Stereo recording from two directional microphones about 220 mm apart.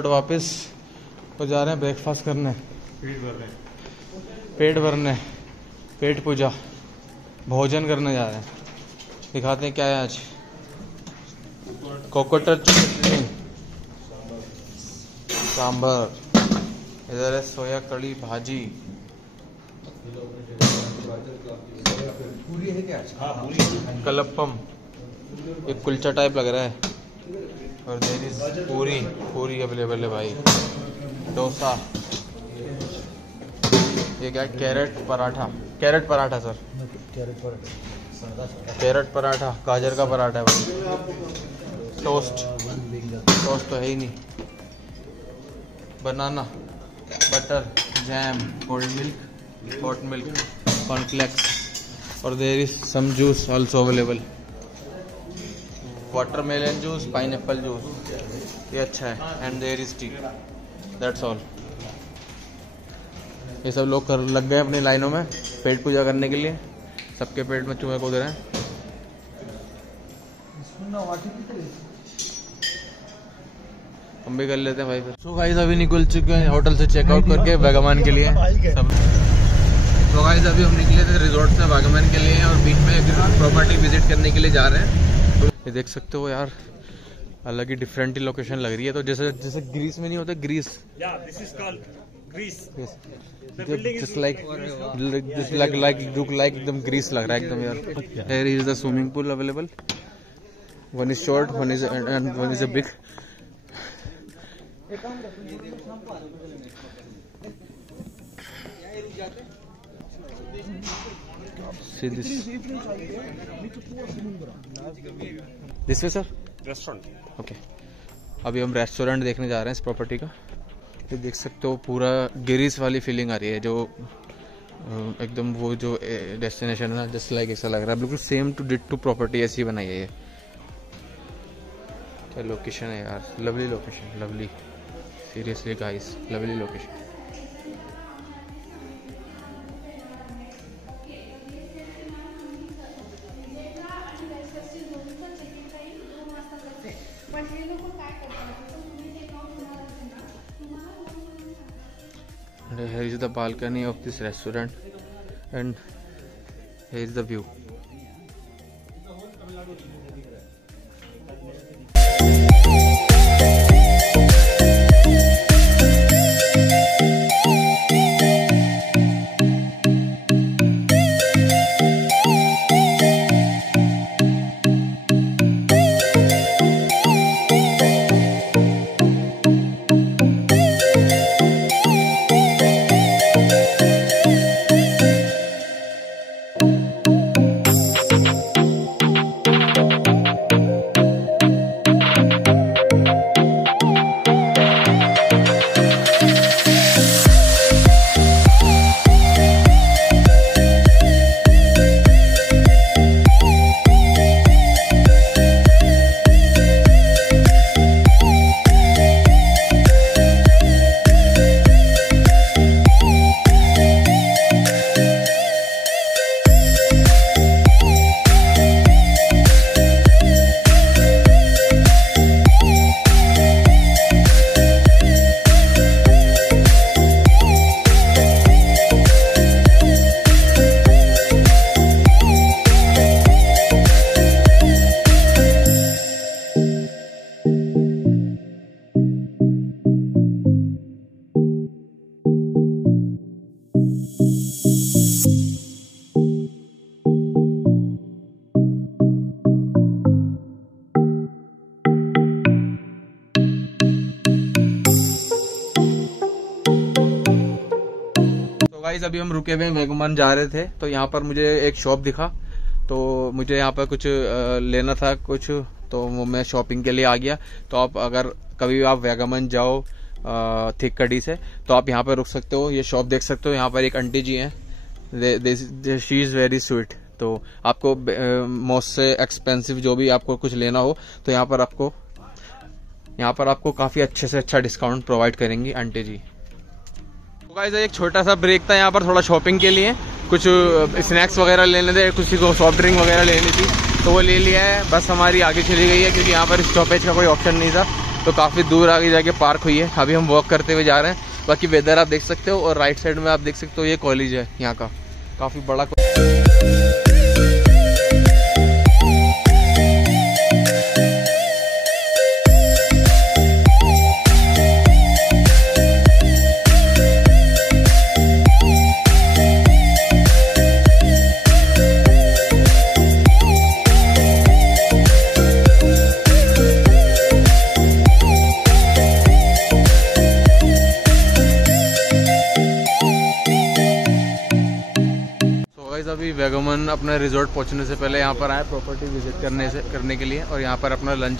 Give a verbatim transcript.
वापस तो जा रहे हैं ब्रेकफास्ट करने, पेट भरने पेट भरने पेट पूजा भोजन करने जा रहे हैं। दिखाते हैं क्या है आज। कोकोनट चटनी, सांभर, इधर है सोया कड़ी भाजी। पूरी है क्या? हाँ पूरी। कलप्पम, एक कुलचा टाइप लग रहा है। और देर इज पूरी पूरी अवेलेबल है भाई। डोसा, ये क्या? Carat paratha, carat paratha sir, carat paratha carat paratha गाजर का पराठा है भाई। टोस्ट टोस्ट तो है ही नहीं। बनाना, butter, jam, cold milk, hot milk, cornflakes. और there is some juice also available. Watermelon juice, pineapple juice, ये अच्छा है। And there is T, that's all. ये सब लोग कर लग गए अपनी लाइनों में पेट पूजा करने के लिए। सबके पेट में चूहे कूद रहे हैं। हम भी कर लेते हैं भाई फिर। सो गाइस अभी निकल चुके हैं होटल से चेकआउट करके वागामान के लिए। तो गाइस अभी हम निकले थे रिजॉर्ट से वागामान के लिए और बीच में एक प्रॉपर्टी विजिट करने के लिए जा रहे हैं। ये देख सकते हो यार, अलग ही डिफरेंट ही लोकेशन लग रही है। तो जैसे जैसे ग्रीस में नहीं होता Greece, this is called Greece, just like just like like look like एकदम ग्रीस लग रहा है एकदम यार। Here is the swimming pool available. One is short, one is and one is a big. See this. This way sir? Restaurant. Okay. अभी हम restaurant देखने जा रहे हैं इस प्रॉपर्टी का। ये देख सकते हो पूरा ग्रीस वाली फीलिंग आ रही है, जो एकदम वो जो डेस्टिनेशन है जस्ट लाइक ऐसा लग रहा है। बिल्कुल सेम टू डिट टू प्रॉपर्टी ऐसी बनाई है ये। क्या लोकेशन है यार, lovely location, lovely, seriously guys, lovely location. Here is the balcony of this restaurant and here is the view. Guys अभी हम रुके हुए वेगमन जा रहे थे, तो यहाँ पर मुझे एक शॉप दिखा, तो मुझे यहाँ पर कुछ लेना था कुछ, तो मैं शॉपिंग के लिए आ गया। तो आप अगर कभी आप वेगमन जाओ थिक्कड़ी से तो आप यहाँ पर रुक सकते हो। ये शॉप देख सकते हो, यहाँ पर एक आंटी जी हैं, शी इज वेरी स्वीट। तो आपको मोस्ट से एक्सपेंसिव जो भी आपको कुछ लेना हो तो यहाँ पर आपको यहाँ पर आपको काफी अच्छे से अच्छा डिस्काउंट प्रोवाइड करेंगी आंटी जी। गाइस एक छोटा सा ब्रेक था यहाँ पर थोड़ा शॉपिंग के लिए, कुछ स्नैक्स वगैरह लेने थे, किसी को सॉफ्ट ड्रिंक वगैरह लेनी थी तो वो ले लिया है। बस हमारी आगे चली गई है क्योंकि यहाँ पर स्टॉपेज का कोई ऑप्शन नहीं था, तो काफ़ी दूर आगे जाके पार्क हुई है। अभी हम वॉक करते हुए जा रहे हैं। बाकी वेदर आप देख सकते हो और राइट साइड में आप देख सकते हो ये कॉलेज है यहाँ का, काफ़ी बड़ा। अभी वेगमन अपने रिजॉर्ट पहुंचने से पहले यहाँ पर आए प्रॉपर्टी विजिट करने से करने के लिए, और यहाँ पर अपना लंच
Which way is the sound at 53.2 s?
40° left (ahead or behind).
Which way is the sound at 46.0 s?
Centre (ahead or behind).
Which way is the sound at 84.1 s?
5° right (ahead or behind).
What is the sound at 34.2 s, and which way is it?
A man's voice, 5° right (ahead or behind).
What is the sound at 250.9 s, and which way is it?
Music, centre (ahead or behind).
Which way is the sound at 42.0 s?
5° right (ahead or behind).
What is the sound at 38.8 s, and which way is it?
A man's voice, centre (ahead or behind).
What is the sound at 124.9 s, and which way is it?
Speech, 5° left (ahead or behind).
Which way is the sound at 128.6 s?
Centre (ahead or behind).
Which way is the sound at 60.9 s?
Centre (ahead or behind).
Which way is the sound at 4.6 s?
5° left (ahead or behind).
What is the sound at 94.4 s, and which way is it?
A man's voice, 50° left (ahead or behind).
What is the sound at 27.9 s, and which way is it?
A man's voice, 5° left (ahead or behind).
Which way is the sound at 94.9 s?
10° left (ahead or behind).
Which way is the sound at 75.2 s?
5° left (ahead or behind).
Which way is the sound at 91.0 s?
45° left (ahead or behind).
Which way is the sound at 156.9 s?
Centre (ahead or behind).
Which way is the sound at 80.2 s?
Centre (ahead or behind).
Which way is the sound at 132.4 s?
Centre (ahead or behind).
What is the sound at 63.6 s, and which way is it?
A man's voice, 20° left (ahead or behind).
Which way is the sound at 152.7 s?
Centre (ahead or behind).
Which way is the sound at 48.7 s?
5° left (ahead or behind).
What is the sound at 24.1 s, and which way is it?
A man's voice, 10° right (ahead or behind).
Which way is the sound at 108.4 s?
Centre (ahead or behind).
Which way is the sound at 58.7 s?
5° left (ahead or behind).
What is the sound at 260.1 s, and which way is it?
Speech, 10° left (ahead or behind).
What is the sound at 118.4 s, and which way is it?
Speech, 5° left (ahead or behind).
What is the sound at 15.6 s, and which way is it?
A man's voice, 15° left (ahead or behind).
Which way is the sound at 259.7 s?
10° right (ahead or behind).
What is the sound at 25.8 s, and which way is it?
A man's voice, centre (ahead or behind).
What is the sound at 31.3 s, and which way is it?
A man's voice, centre (ahead or behind).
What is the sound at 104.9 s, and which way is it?
Speech, 5° left (ahead or behind).